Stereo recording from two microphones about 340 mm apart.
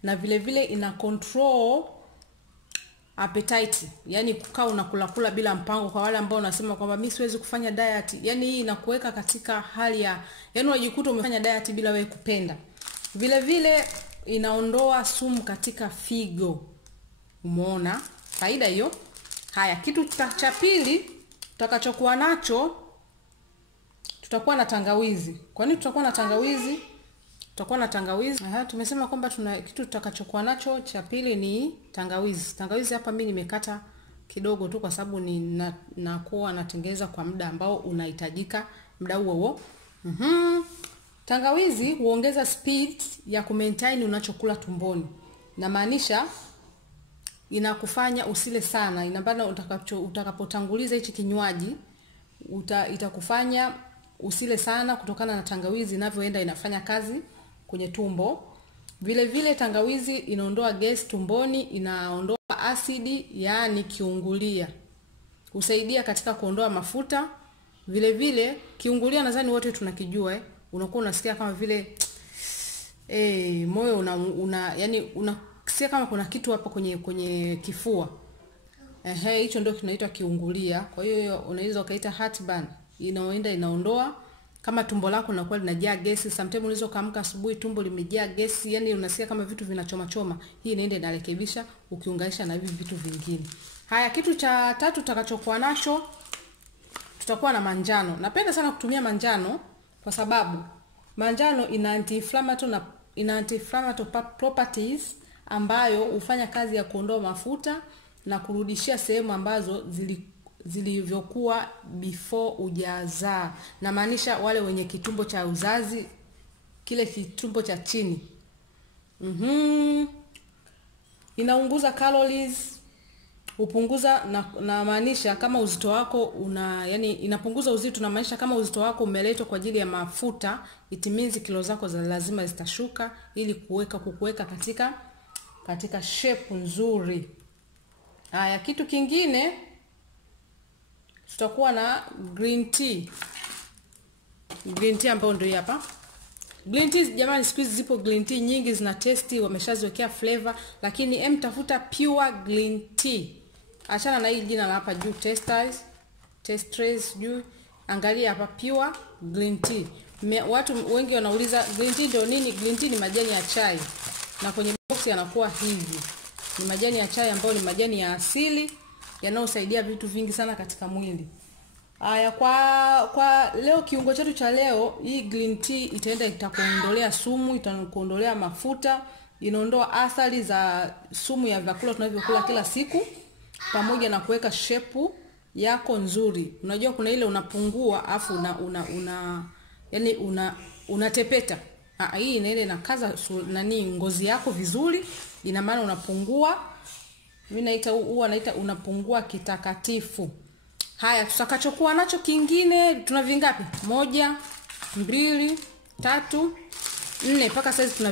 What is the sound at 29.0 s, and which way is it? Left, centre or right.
Speech, left.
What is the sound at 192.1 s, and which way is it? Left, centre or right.
A woman's voice, left.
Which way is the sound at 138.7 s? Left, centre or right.
Left.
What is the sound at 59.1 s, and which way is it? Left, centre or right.
Speech, centre.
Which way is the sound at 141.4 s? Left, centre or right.
Left.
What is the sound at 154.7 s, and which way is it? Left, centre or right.
A woman's voice, left.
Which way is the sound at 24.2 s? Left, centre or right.
Left.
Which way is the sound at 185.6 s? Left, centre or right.
Left.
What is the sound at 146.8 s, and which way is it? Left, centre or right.
A woman's voice, left.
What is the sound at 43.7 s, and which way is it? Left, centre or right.
Speech, centre.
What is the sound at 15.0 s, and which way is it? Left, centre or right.
Speech, left.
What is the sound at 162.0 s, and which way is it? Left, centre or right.
Speech, left.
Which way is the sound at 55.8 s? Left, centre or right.
Left.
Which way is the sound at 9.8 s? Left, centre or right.
Left.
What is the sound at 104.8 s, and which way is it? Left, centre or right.
Speech, centre.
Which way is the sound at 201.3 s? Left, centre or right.
Centre.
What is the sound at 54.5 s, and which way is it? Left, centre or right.
Speech, centre.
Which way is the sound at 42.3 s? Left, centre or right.
Left.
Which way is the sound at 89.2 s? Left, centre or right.
Left.